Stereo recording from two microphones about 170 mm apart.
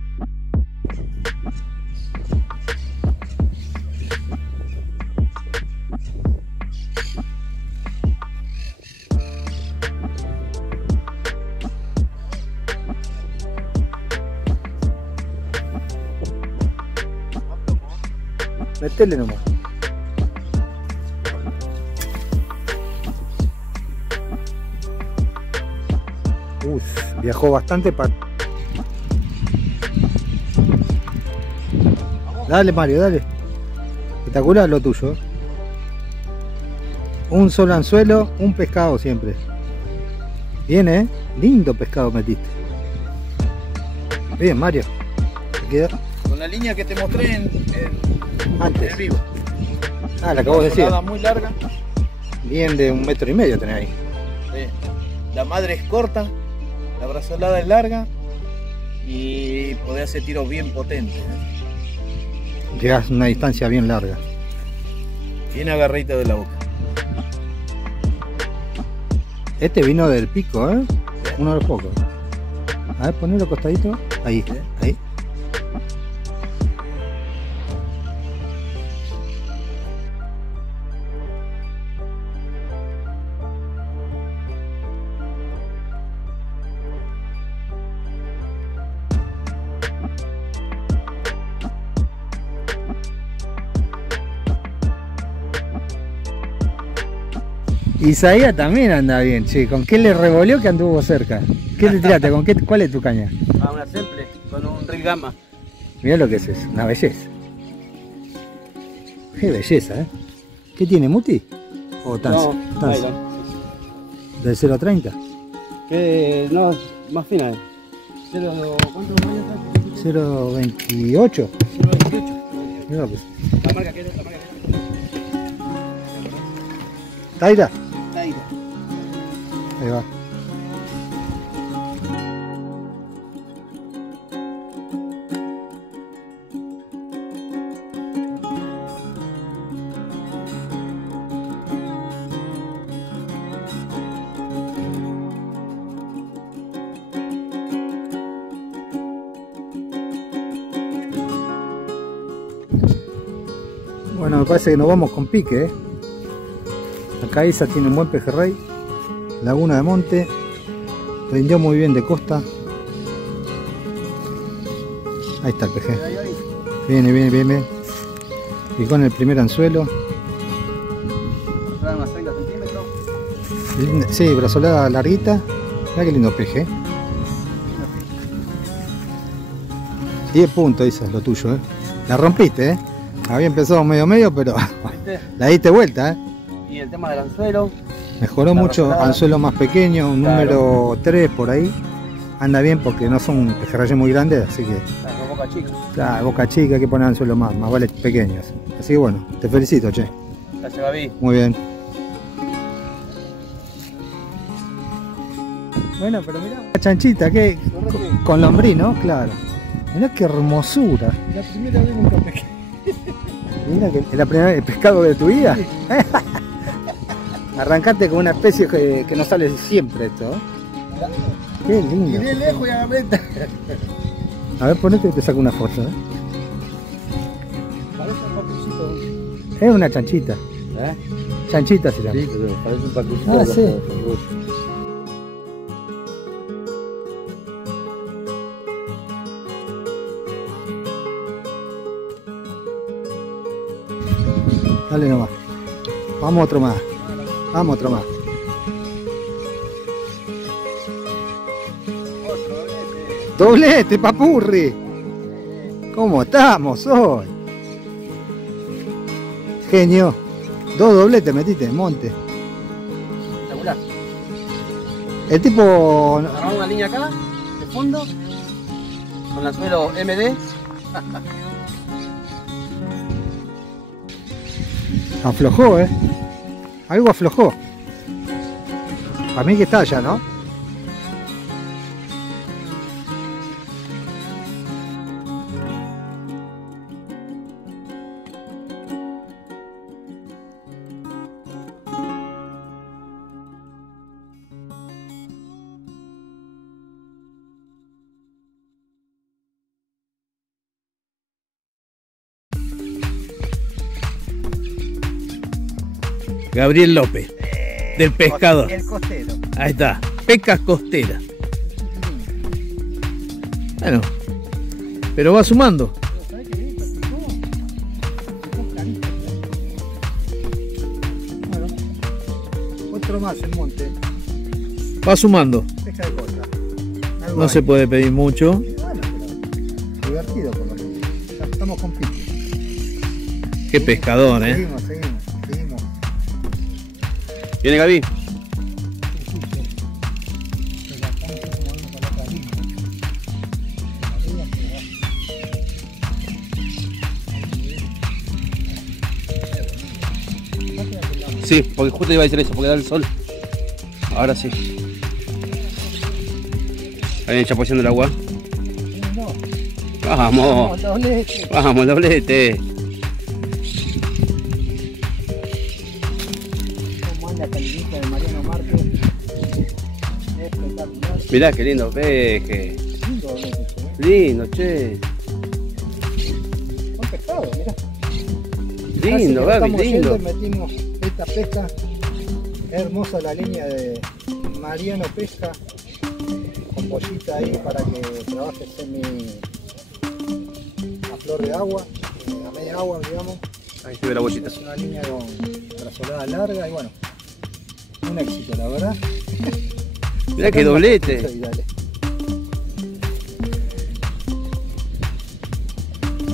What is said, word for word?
ಮೆತ್ತಲ್ಲಿ ನಮ್ಮ Uf, viajó bastante para... Dale Mario, dale. Espectacular lo tuyo. Un solo anzuelo, un pescado siempre. Bien, eh. Lindo pescado metiste. Bien Mario. ¿Te queda? Con la línea que te mostré en, en, antes. En vivo. Ah, la acabo de decir. Muy larga. Bien de un metro y medio tenés ahí. Sí. La madre es corta. La brazalada es larga y podés hacer tiros bien potentes, ¿eh? Llegás a una distancia bien larga. Bien agarradita de la boca. Este vino del pico, ¿eh? ¿Sí? Uno de los pocos. A ver, ponelo acostadito. Ahí, ¿sí? Ahí. Isaías también anda bien, che. ¿Con qué le revolvió que anduvo cerca? ¿Qué le tiraste? ¿Con qué, ¿Cuál es tu caña? Ah, una simple, con un reel gamma. Mirá lo que es eso, una belleza. Qué belleza, ¿eh? ¿Qué tiene, Muti? ¿O tanza? No, tanza. ¿Del cero a treinta? Eh, no, más fina. ¿Cero, ¿Cuántos años está? ¿cero veintiocho? cero veintiocho. Mirá pues. La marca que es, la marca que es. ¿Taira? Ahí va. Bueno, me parece que nos vamos con pique, ¿eh? Acá Isa tiene un buen pejerrey. Laguna de Monte, rindió muy bien de costa. Ahí está el peje. Viene, viene, viene. Y con el primer anzuelo. Unos treinta centímetros. Sí, brazolada larguita. Mira qué lindo peje. diez puntos, Isa, es lo tuyo, eh. La rompiste, eh. Había empezado medio medio, pero la diste vuelta, eh. Y el tema del anzuelo. Mejoró mucho, brazolada. Anzuelo más pequeño, un claro. número tres por ahí. Anda bien porque no son pejerreyes muy grandes, así que... Claro, boca chica. Claro, boca chica, hay que poner anzuelos más, más vale pequeños. Así que bueno, te felicito, che. Gracias, Gaby. Muy bien. Bueno, pero mirá, la chanchita, que con lombriz, ¿no? Claro. Mirá qué hermosura. La primera vez nunca pesqué. Mirá que es la primera vez, el pescado de tu vida. Sí. Arrancaste con una especie que, que no sale siempre esto, ¿eh? Qué lindo. Miré lejos y agarré. A ver, ponete y te saco una foto, ¿eh? Parece un pacucito. Es una chanchita. ¿Eh? Chanchita se llama. Sí, pero parece un pacucito. Ah, sí. Dale nomás. Vamos otro más. Vamos otro más. Doblete, papurri. ¿Cómo estamos hoy? Genio. Dos dobletes metiste en monte. Espectacular. El tipo... Agarramos una línea acá, de fondo, con anzuelo M D. Aflojó, eh. Algo aflojó. Para mí que está allá, ¿no? Gabriel López, eh, del pescador. El costero. Ahí está, pescas costeras. Bueno, pero va sumando. Bueno, otro más el monte. Va sumando. Pesca de costa. No hay. Se puede pedir mucho. Bueno, pero divertido por lo menos. Estamos con pique. Qué pescador, eh. Seguimos, seguimos. ¿Viene Gaby? Sí, porque justo iba a decir eso, porque da el sol. Ahora sí. Ahí viene chapoteando el agua. Vamos. Vamos, doblete. Mirá qué lindo peje. Lindo, lindo, che. Son pescados, mirá. Lindo, Gaby, lindo. Metimos esta pesca. Es hermosa la línea de Mariano Pesca. Con pollita ahí para que trabaje semi a flor de agua, a media agua, digamos. Ahí se ve la bollita. Es una línea con trasolada larga y bueno, un éxito, la verdad. Mirá que doblete.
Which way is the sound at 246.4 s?
5° left (ahead or behind).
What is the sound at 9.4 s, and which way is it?
Music, centre (ahead or behind).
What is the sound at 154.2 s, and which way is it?
Speech, 10° left (ahead or behind).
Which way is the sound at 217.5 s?
15° left (ahead or behind).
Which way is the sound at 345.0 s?
Centre (ahead or behind).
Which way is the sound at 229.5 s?
10° left (ahead or behind).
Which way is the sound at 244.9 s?
Centre (ahead or behind).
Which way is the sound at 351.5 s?
20° right (ahead or behind).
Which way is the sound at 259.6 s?
Centre (ahead or behind).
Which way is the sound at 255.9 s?
5° left (ahead or behind).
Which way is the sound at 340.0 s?
Centre (ahead or behind).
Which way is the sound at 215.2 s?
15° left (ahead or behind).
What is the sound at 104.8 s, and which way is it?
Speech, centre (ahead or behind).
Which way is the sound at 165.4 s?
Centre (ahead or behind).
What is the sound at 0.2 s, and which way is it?
Music, centre (ahead or behind).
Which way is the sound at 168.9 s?
5° left (ahead or behind).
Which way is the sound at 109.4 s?
5° left (ahead or behind).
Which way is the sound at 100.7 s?
15° left (ahead or behind).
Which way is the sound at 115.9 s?
60° right (ahead or behind).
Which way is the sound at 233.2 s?
60° left (ahead or behind).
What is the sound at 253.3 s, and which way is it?
Speech, 5° left (ahead or behind).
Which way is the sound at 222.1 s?
55° left (ahead or behind).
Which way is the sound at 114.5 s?
Centre (ahead or behind).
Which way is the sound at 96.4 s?
Centre (ahead or behind).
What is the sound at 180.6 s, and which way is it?
Speech, centre (ahead or behind).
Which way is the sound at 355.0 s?
Centre (ahead or behind).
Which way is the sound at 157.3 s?
10° left (ahead or behind).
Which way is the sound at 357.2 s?
5° right (ahead or behind).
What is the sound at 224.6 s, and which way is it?
Speech, 15° left (ahead or behind).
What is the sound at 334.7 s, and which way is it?
Music, centre (ahead or behind).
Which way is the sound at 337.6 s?
Centre (ahead or behind).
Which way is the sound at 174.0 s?
Centre (ahead or behind).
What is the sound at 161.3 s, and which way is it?
Speech, centre (ahead or behind).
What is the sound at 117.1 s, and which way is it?
Speech, 45° right (ahead or behind).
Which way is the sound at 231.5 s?
10° left (ahead or behind).